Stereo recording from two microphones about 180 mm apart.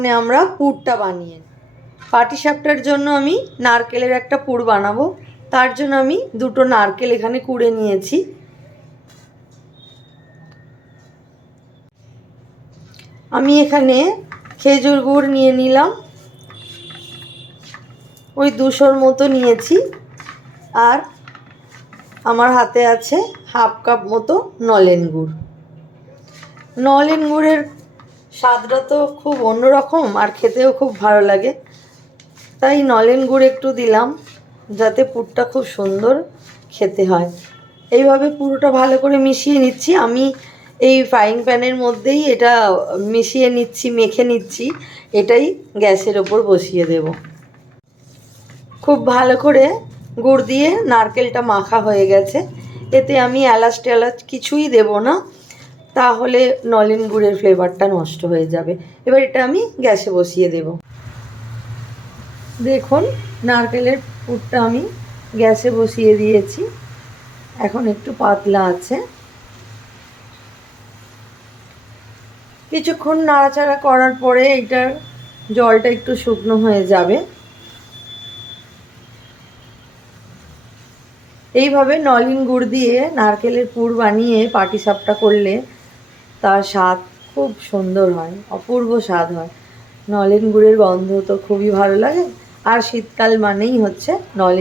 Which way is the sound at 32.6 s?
10° right (ahead or behind).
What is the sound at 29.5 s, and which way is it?
Speech, 15° left (ahead or behind).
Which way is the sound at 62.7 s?
10° right (ahead or behind).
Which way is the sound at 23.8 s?
20° right (ahead or behind).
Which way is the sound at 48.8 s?
5° right (ahead or behind).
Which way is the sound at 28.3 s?
30° left (ahead or behind).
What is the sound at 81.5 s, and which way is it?
A woman's voice, 10° right (ahead or behind).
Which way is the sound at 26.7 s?
5° right (ahead or behind).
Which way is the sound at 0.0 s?
15° right (ahead or behind).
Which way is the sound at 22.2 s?
10° right (ahead or behind).